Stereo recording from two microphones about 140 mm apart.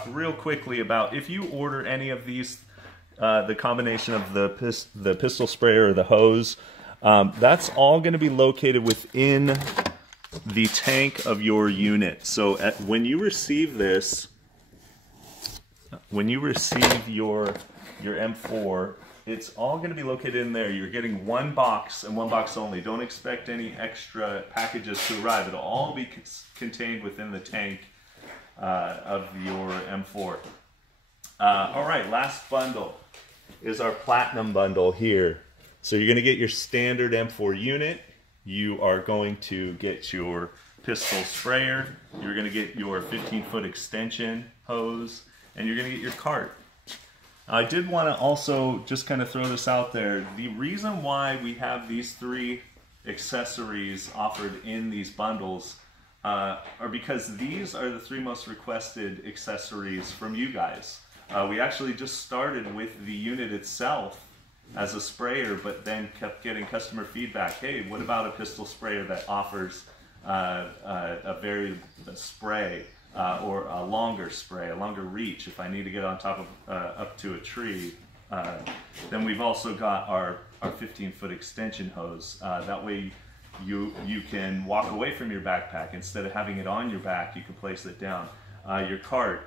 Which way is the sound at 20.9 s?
Centre (ahead or behind).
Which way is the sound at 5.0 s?
40° right (ahead or behind).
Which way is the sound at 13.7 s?
15° left (ahead or behind).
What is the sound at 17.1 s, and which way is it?
Speech, 25° right (ahead or behind).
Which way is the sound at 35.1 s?
40° left (ahead or behind).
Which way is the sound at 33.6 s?
10° left (ahead or behind).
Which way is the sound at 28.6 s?
5° right (ahead or behind).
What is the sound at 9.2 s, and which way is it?
Speech, 25° right (ahead or behind).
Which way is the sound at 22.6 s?
Centre (ahead or behind).